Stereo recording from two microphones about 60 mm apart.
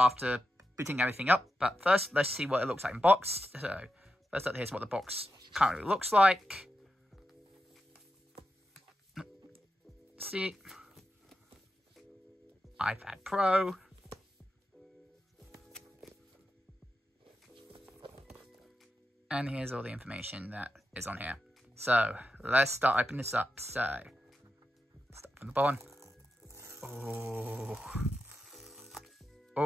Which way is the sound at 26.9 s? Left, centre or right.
Right.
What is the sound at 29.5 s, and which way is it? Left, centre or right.
Music, right.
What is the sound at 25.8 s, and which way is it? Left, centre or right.
Music, right.